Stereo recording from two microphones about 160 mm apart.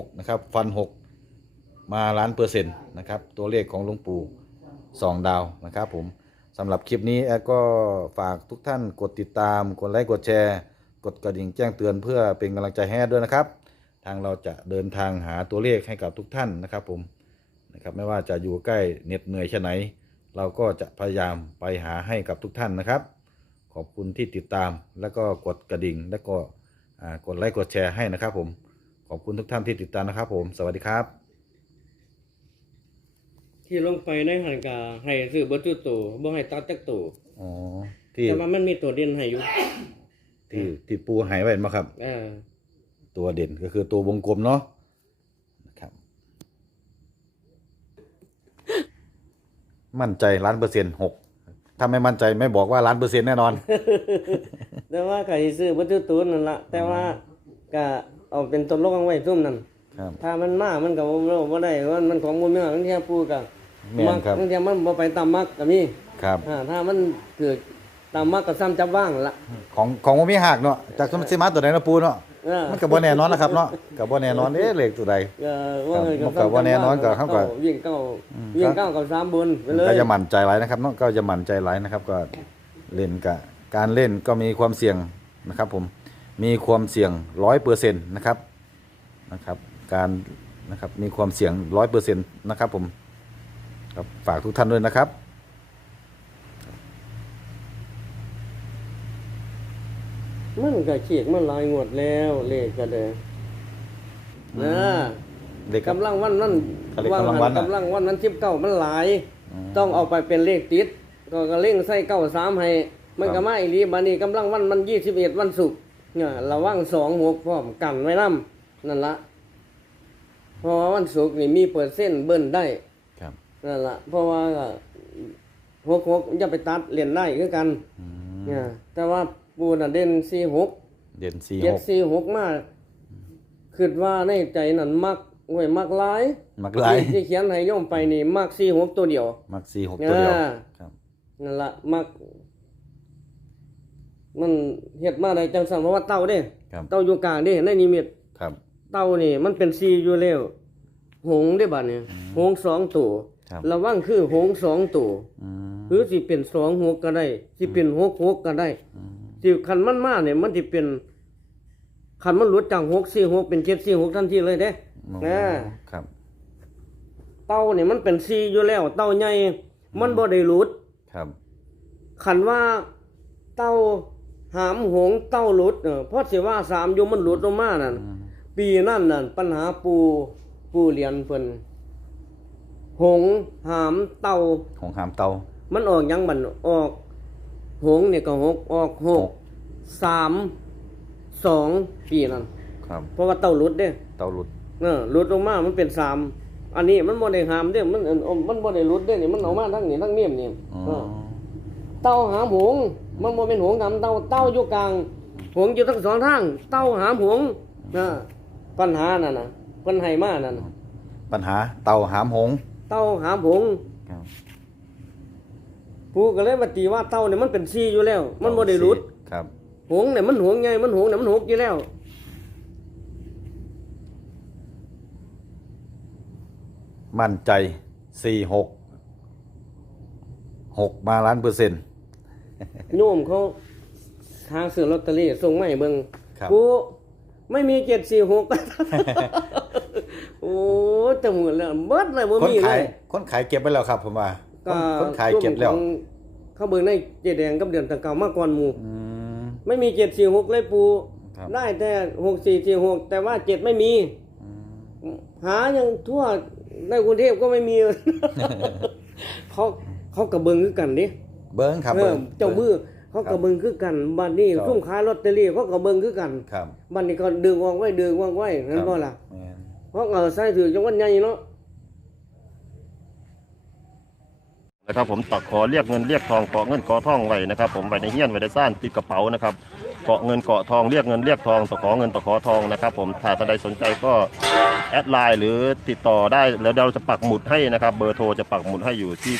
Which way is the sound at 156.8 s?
10° right (ahead or behind).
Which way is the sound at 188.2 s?
10° right (ahead or behind).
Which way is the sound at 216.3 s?
25° right (ahead or behind).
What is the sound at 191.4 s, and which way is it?
Speech, 15° right (ahead or behind).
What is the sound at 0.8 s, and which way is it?
A man's voice, centre (ahead or behind).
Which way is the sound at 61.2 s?
30° right (ahead or behind).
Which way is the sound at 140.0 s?
30° right (ahead or behind).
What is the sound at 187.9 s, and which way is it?
Speech, 20° right (ahead or behind).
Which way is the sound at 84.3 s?
5° right (ahead or behind).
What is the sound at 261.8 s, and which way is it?
A man's voice, 15° right (ahead or behind).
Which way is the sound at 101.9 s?
25° right (ahead or behind).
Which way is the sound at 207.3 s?
5° right (ahead or behind).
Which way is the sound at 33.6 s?
60° left (ahead or behind).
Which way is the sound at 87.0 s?
Centre (ahead or behind).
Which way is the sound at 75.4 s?
20° right (ahead or behind).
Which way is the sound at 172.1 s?
20° right (ahead or behind).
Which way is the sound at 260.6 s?
20° right (ahead or behind).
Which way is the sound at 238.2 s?
5° right (ahead or behind).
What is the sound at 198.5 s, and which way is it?
A man's voice, 30° right (ahead or behind).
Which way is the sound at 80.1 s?
5° right (ahead or behind).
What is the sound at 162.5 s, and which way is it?
Speech, 15° right (ahead or behind).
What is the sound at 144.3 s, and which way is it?
Speech, 25° right (ahead or behind).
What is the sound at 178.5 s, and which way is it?
Speech, 20° right (ahead or behind).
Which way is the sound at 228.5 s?
10° right (ahead or behind).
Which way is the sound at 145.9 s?
30° right (ahead or behind).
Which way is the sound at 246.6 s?
20° right (ahead or behind).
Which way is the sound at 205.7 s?
Centre (ahead or behind).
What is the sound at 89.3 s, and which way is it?
Speech, 5° left (ahead or behind).